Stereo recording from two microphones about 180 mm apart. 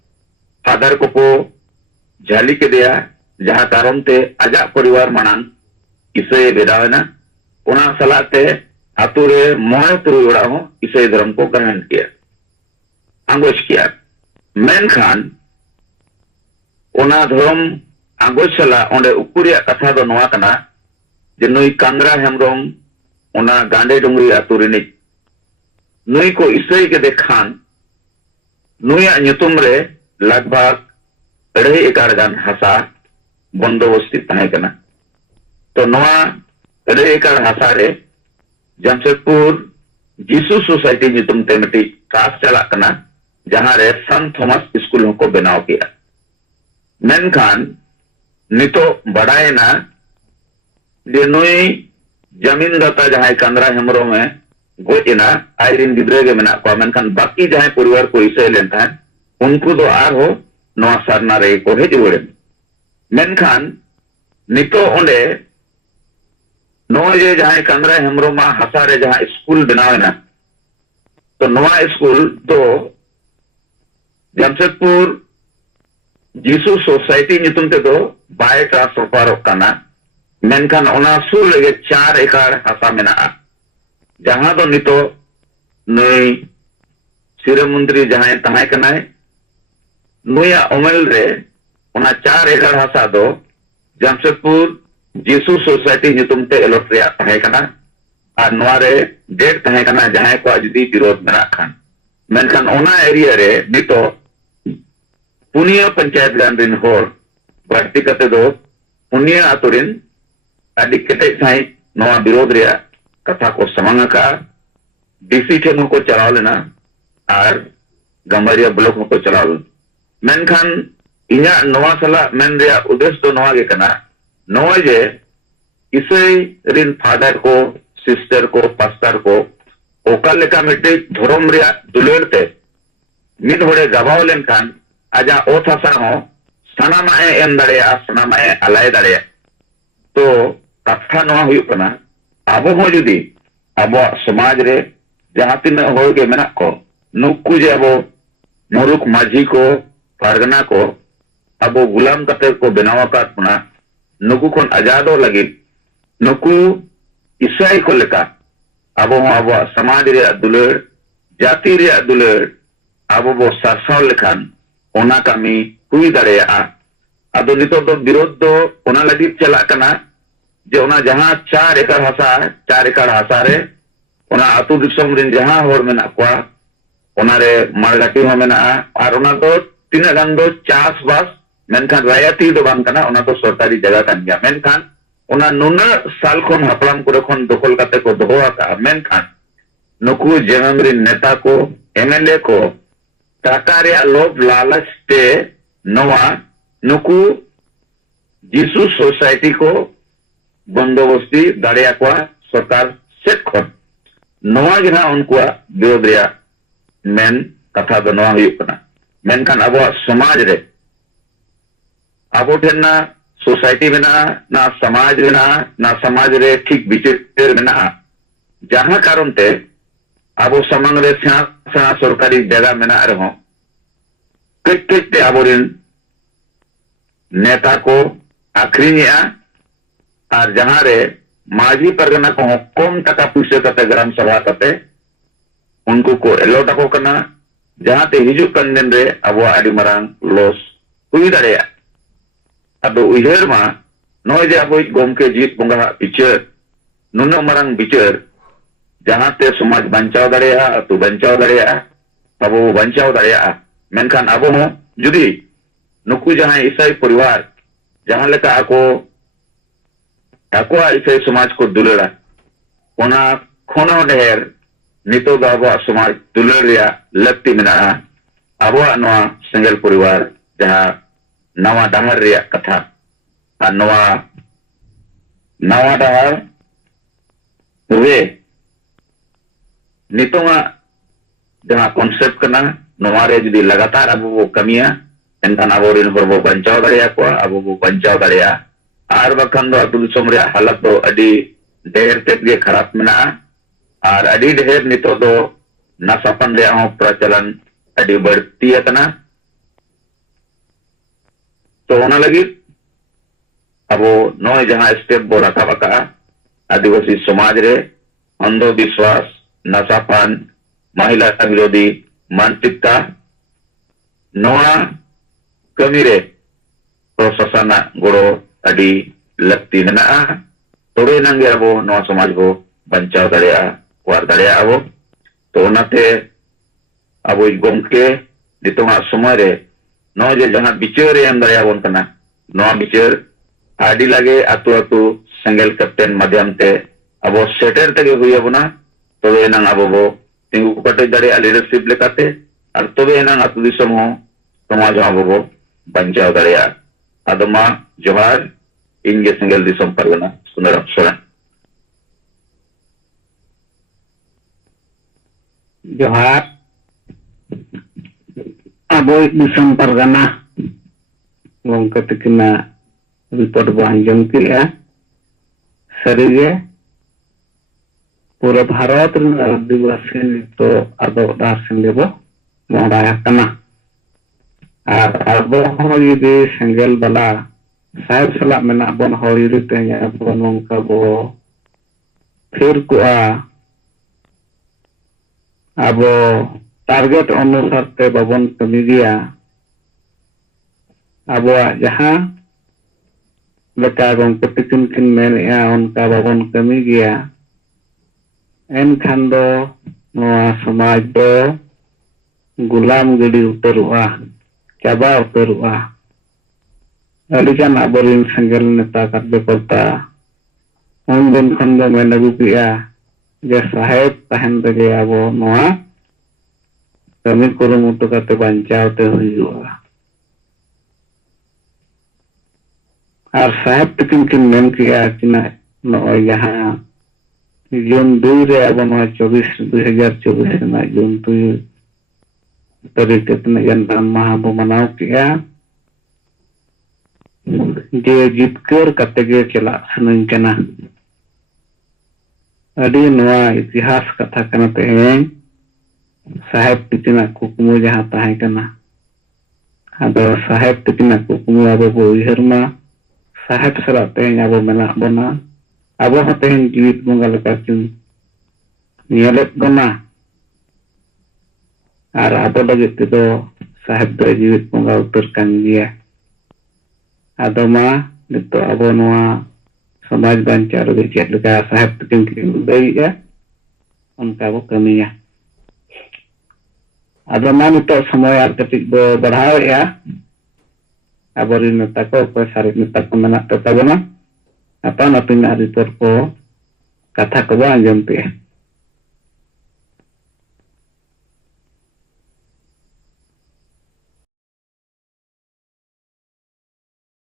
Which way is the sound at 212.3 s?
45° right (ahead or behind).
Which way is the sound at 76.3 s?
45° right (ahead or behind).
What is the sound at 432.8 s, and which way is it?
Speech, 45° right (ahead or behind).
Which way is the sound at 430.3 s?
45° right (ahead or behind).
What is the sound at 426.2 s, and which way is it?
Speech, 45° right (ahead or behind).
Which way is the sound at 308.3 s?
45° right (ahead or behind).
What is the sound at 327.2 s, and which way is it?
Speech, 45° right (ahead or behind).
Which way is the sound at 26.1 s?
45° right (ahead or behind).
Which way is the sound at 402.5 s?
45° right (ahead or behind).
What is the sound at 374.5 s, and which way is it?
A man's voice, 45° right (ahead or behind).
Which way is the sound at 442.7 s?
45° right (ahead or behind).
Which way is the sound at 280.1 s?
45° right (ahead or behind).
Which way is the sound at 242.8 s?
50° right (ahead or behind).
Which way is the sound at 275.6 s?
45° right (ahead or behind).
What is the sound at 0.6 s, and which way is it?
Music, 50° right (ahead or behind).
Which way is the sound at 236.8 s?
50° right (ahead or behind).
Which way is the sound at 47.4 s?
50° right (ahead or behind).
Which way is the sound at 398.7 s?
45° right (ahead or behind).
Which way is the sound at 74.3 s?
50° right (ahead or behind).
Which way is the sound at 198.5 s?
45° right (ahead or behind).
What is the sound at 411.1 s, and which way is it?
A man's voice, 45° right (ahead or behind).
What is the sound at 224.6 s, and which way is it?
A man's voice, 50° right (ahead or behind).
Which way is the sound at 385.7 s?
45° right (ahead or behind).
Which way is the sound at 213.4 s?
45° right (ahead or behind).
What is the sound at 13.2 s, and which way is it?
A man's voice, 50° right (ahead or behind).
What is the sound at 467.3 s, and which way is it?
Speech, 45° right (ahead or behind).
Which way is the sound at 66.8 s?
45° right (ahead or behind).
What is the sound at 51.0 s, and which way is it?
A man's voice, 50° right (ahead or behind).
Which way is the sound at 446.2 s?
45° right (ahead or behind).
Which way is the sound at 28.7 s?
45° right (ahead or behind).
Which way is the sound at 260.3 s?
45° right (ahead or behind).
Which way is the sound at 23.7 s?
50° right (ahead or behind).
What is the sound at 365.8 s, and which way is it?
Speech, 45° right (ahead or behind).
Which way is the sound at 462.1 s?
45° right (ahead or behind).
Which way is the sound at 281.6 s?
50° right (ahead or behind).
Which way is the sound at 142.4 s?
45° right (ahead or behind).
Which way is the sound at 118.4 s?
50° right (ahead or behind).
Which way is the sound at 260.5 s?
45° right (ahead or behind).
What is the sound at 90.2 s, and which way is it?
A man's voice, 45° right (ahead or behind).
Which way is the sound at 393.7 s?
45° right (ahead or behind).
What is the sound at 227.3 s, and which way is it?
A man's voice, 45° right (ahead or behind).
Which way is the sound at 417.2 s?
50° right (ahead or behind).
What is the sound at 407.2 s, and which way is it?
A man's voice, 45° right (ahead or behind).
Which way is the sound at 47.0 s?
45° right (ahead or behind).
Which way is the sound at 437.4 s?
45° right (ahead or behind).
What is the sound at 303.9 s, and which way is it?
A man's voice, 45° right (ahead or behind).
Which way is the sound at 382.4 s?
45° right (ahead or behind).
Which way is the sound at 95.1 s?
45° right (ahead or behind).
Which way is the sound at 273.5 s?
45° right (ahead or behind).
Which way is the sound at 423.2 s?
45° right (ahead or behind).